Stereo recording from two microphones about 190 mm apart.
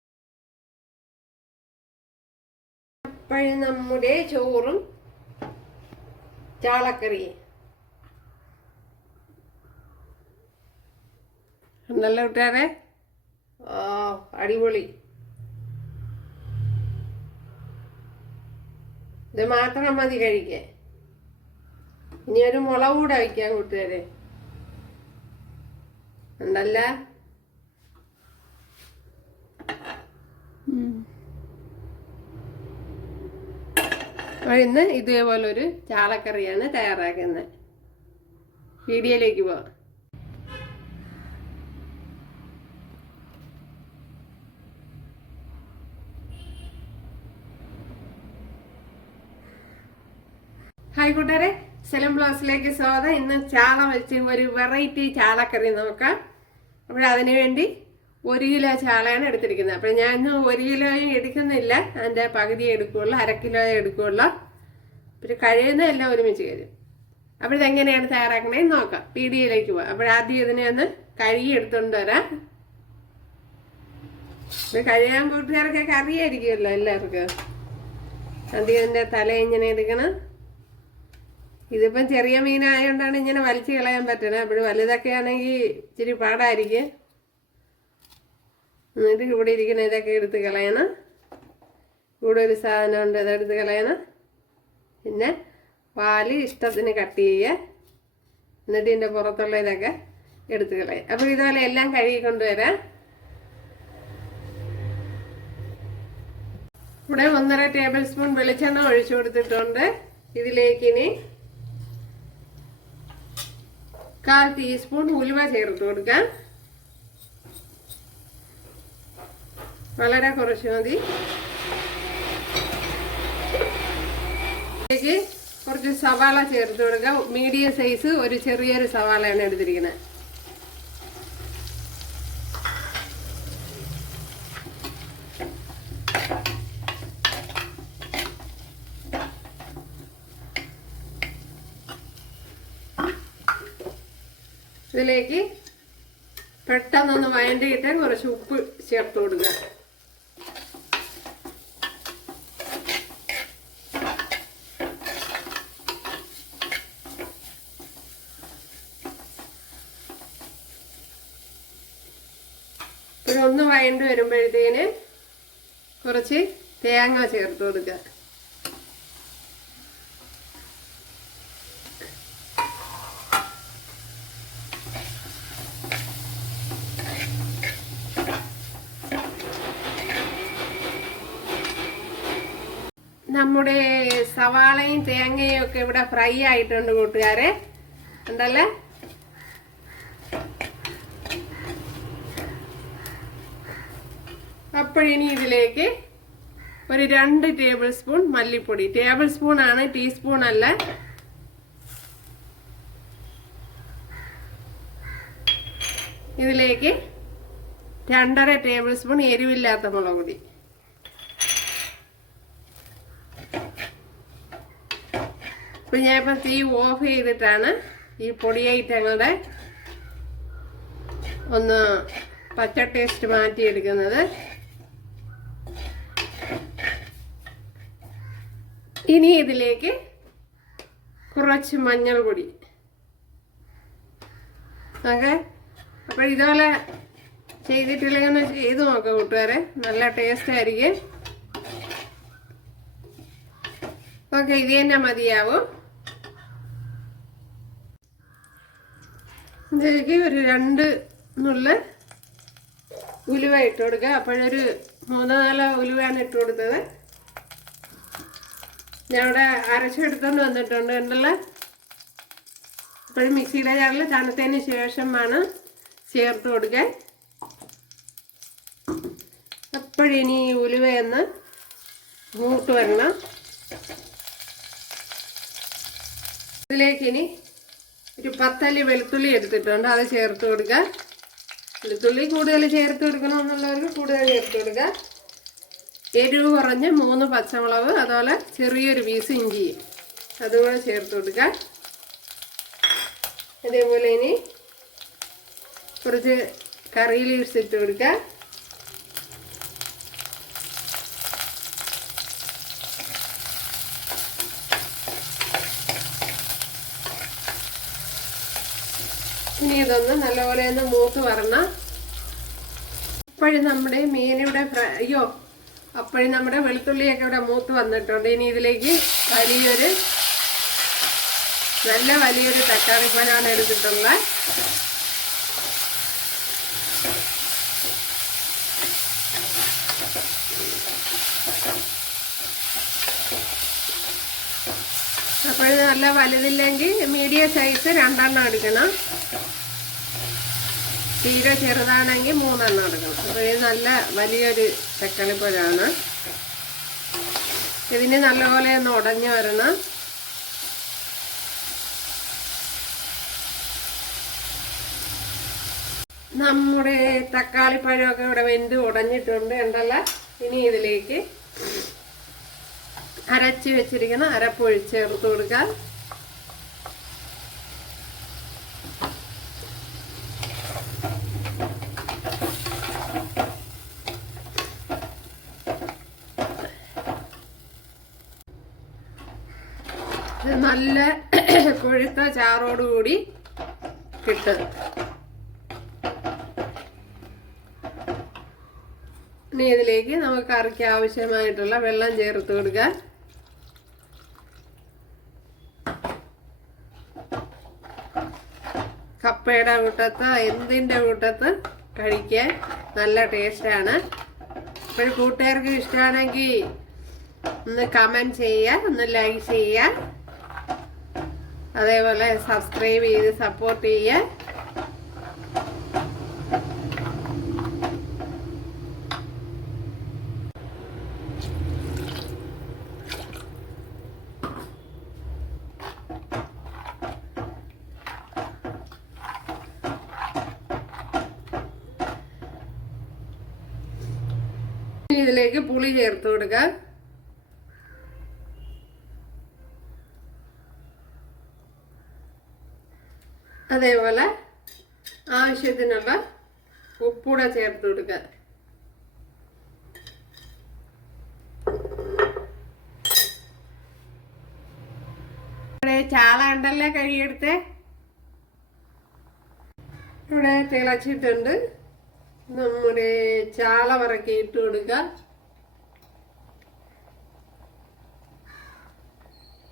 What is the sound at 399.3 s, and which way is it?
A woman's voice, 65° left (ahead or behind).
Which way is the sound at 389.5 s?
65° left (ahead or behind).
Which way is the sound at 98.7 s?
55° left (ahead or behind).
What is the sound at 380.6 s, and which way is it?
A woman's voice, 65° left (ahead or behind).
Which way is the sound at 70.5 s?
70° left (ahead or behind).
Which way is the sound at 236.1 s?
65° left (ahead or behind).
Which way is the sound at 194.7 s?
60° left (ahead or behind).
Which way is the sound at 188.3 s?
55° left (ahead or behind).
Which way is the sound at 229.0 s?
50° left (ahead or behind).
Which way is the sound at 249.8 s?
65° left (ahead or behind).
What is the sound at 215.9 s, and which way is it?
A woman's voice, 65° left (ahead or behind).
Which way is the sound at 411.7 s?
65° left (ahead or behind).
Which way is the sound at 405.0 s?
65° left (ahead or behind).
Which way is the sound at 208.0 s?
70° left (ahead or behind).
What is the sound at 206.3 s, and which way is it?
A woman's voice, 70° left (ahead or behind).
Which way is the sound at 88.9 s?
55° left (ahead or behind).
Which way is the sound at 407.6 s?
65° left (ahead or behind).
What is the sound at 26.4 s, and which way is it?
A woman's voice, 55° left (ahead or behind).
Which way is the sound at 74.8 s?
70° left (ahead or behind).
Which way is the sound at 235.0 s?
75° left (ahead or behind).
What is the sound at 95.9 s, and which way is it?
A woman's voice, 55° left (ahead or behind).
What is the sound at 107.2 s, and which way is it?
A woman's voice, 70° left (ahead or behind).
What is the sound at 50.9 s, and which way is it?
A woman's voice, 60° left (ahead or behind).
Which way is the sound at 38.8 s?
60° left (ahead or behind).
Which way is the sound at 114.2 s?
75° left (ahead or behind).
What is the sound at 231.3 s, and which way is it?
A woman's voice, 70° left (ahead or behind).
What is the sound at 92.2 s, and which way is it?
Speech, 55° left (ahead or behind).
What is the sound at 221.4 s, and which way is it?
A woman's voice, 65° left (ahead or behind).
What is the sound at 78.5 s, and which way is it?
Speech, 55° left (ahead or behind).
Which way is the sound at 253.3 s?
55° left (ahead or behind).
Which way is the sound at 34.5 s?
55° left (ahead or behind).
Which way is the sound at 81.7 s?
55° left (ahead or behind).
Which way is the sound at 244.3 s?
65° left (ahead or behind).